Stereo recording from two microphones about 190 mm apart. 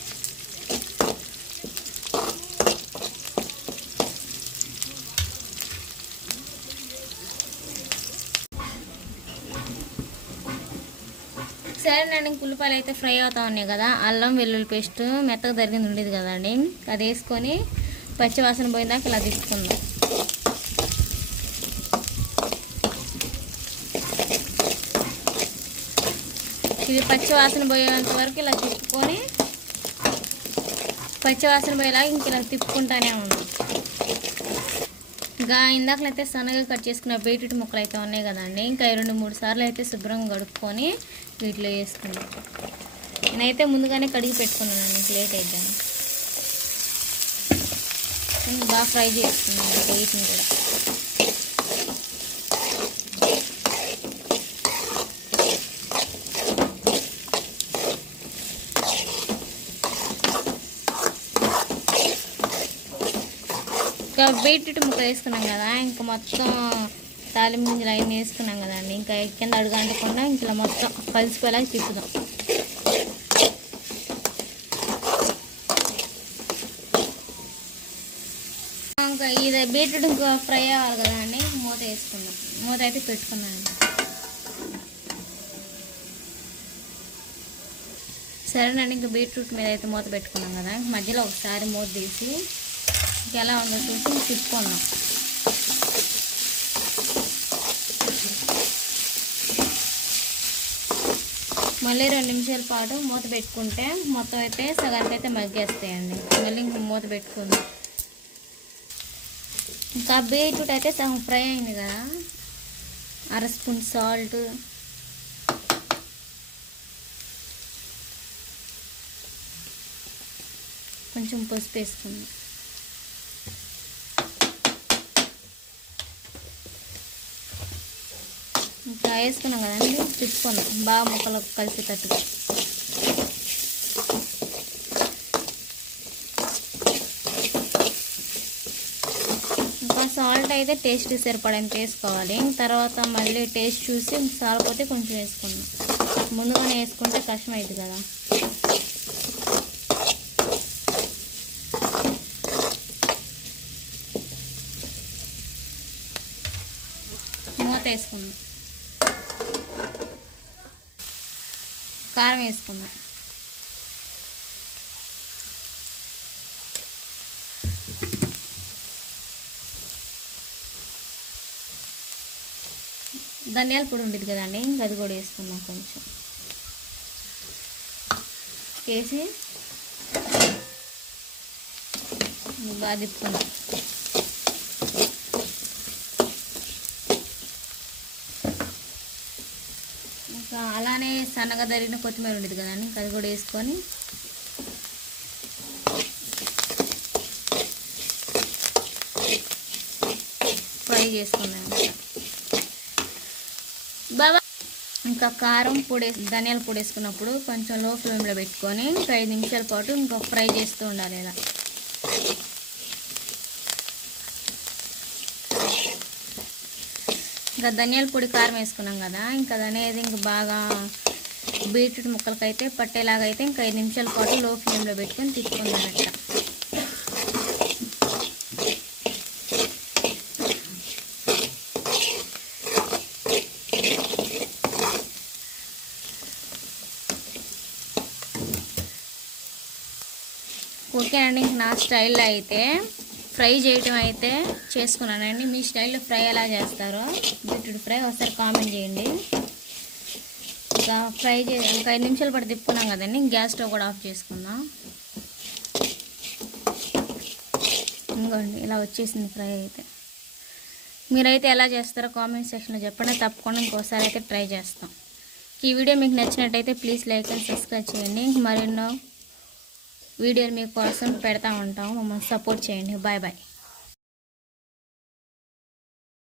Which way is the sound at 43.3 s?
40° right (ahead or behind).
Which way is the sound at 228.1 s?
Centre (ahead or behind).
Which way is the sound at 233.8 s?
Centre (ahead or behind).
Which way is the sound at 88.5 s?
55° right (ahead or behind).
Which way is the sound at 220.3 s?
50° right (ahead or behind).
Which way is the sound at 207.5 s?
50° right (ahead or behind).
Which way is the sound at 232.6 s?
5° left (ahead or behind).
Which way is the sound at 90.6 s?
55° right (ahead or behind).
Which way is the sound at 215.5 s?
Centre (ahead or behind).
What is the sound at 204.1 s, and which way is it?
Frying, 55° right (ahead or behind).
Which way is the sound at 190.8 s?
50° right (ahead or behind).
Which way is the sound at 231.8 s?
5° right (ahead or behind).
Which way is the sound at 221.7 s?
50° right (ahead or behind).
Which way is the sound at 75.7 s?
5° right (ahead or behind).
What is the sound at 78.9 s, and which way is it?
Sizzle, 50° right (ahead or behind).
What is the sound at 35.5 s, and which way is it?
Speech, 50° right (ahead or behind).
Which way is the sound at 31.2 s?
50° right (ahead or behind).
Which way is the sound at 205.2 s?
45° right (ahead or behind).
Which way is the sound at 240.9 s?
55° right (ahead or behind).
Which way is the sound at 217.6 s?
55° right (ahead or behind).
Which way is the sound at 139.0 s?
5° left (ahead or behind).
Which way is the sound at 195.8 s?
5° left (ahead or behind).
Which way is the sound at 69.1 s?
40° right (ahead or behind).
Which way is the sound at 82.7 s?
45° right (ahead or behind).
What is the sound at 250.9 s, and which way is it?
Speech, 40° right (ahead or behind).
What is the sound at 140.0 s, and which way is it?
Stir, 40° right (ahead or behind).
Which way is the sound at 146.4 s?
35° right (ahead or behind).